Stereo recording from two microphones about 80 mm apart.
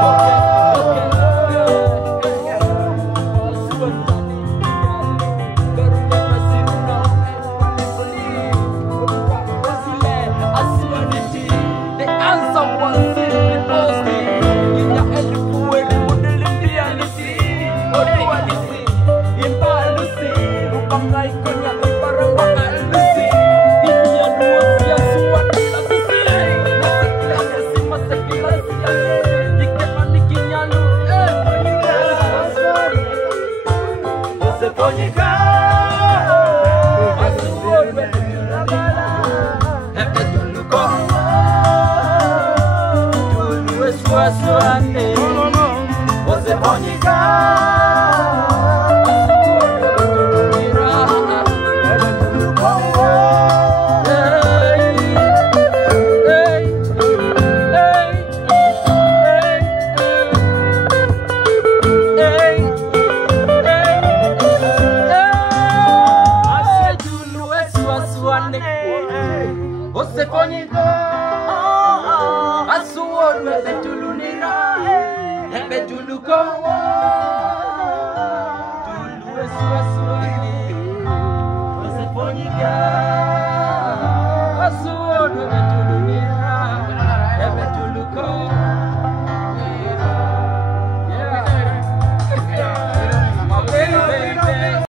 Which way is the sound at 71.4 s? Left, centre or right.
Centre.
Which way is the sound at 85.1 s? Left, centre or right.
Centre.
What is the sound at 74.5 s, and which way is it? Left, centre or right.
A capella, right.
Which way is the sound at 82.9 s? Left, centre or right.
Centre.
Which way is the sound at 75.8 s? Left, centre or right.
Centre.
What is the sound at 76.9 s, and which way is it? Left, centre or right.
A capella, centre.